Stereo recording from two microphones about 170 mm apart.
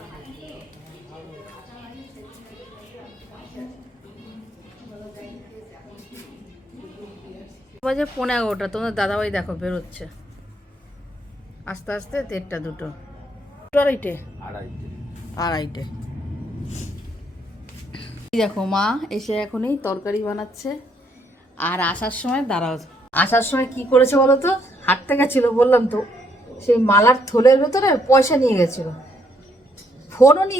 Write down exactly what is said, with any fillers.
বাজে পৌনে এগারোটা, তোমার দাদাভাই দেখো বেরোচ্ছে আস্তে আস্তে। দেড়টা দুটো আড়াইটে আড়াইটে দেখো মা এসে এখনই তরকারি বানাচ্ছে। আর আসার সময় দাঁড়াও, আসার সময় কি করেছে বলো তো, হাঁটতে গেছিল বললাম তো, সেই মালার থলের ভেতরে পয়সা নিয়ে গেছিল, ফোনও নিয়ে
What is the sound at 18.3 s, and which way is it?
A woman's voice, centre (ahead or behind).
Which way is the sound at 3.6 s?
15° left (ahead or behind).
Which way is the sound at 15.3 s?
25° left (ahead or behind).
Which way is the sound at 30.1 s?
15° left (ahead or behind).